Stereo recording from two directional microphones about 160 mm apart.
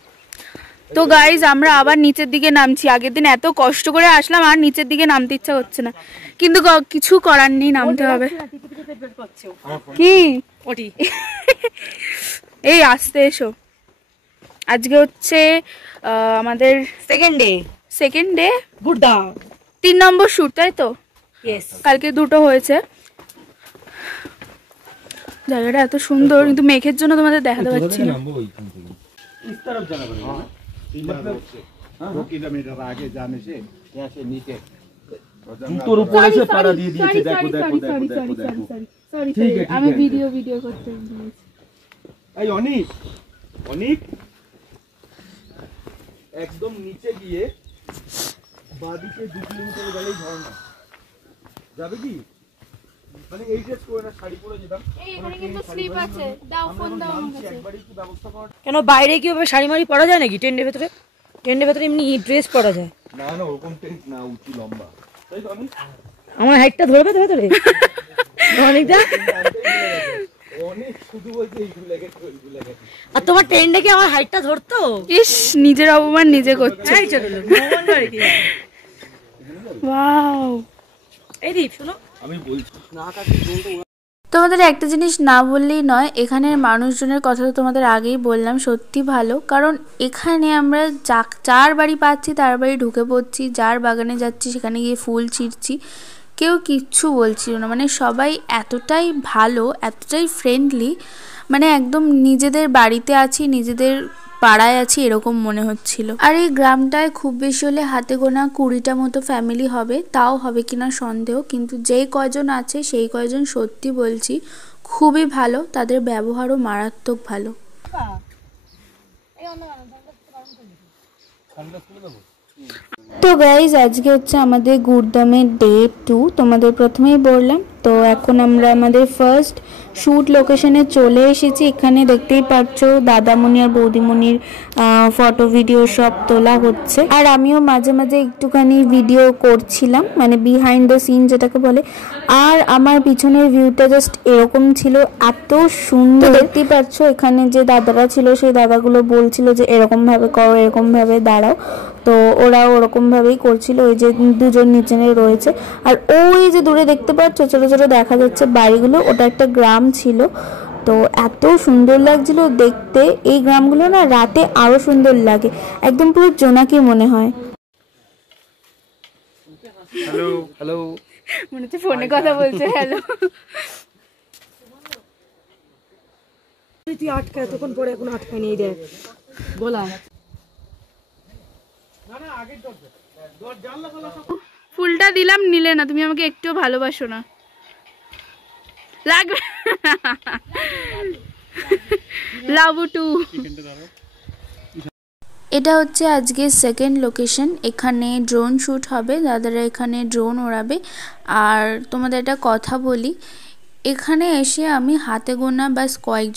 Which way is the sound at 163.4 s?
30° left (ahead or behind).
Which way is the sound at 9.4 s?
15° right (ahead or behind).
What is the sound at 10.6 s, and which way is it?
Speech, 35° right (ahead or behind).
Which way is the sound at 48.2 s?
15° right (ahead or behind).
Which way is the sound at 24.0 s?
10° right (ahead or behind).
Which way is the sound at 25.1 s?
10° right (ahead or behind).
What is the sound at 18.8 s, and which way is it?
Speech, 45° left (ahead or behind).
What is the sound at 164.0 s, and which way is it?
A woman's voice, 45° left (ahead or behind).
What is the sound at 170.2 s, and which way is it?
Speech, 20° right (ahead or behind).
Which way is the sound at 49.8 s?
20° right (ahead or behind).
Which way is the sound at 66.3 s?
70° left (ahead or behind).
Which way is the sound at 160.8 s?
50° left (ahead or behind).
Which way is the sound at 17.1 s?
25° left (ahead or behind).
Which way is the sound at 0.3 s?
5° right (ahead or behind).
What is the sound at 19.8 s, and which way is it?
A woman's voice, 5° right (ahead or behind).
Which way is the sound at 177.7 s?
15° right (ahead or behind).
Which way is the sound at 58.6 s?
20° left (ahead or behind).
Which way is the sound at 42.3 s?
35° right (ahead or behind).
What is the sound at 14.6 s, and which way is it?
Speech, 5° right (ahead or behind).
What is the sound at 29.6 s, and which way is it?
Speech, 10° right (ahead or behind).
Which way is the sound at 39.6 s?
30° right (ahead or behind).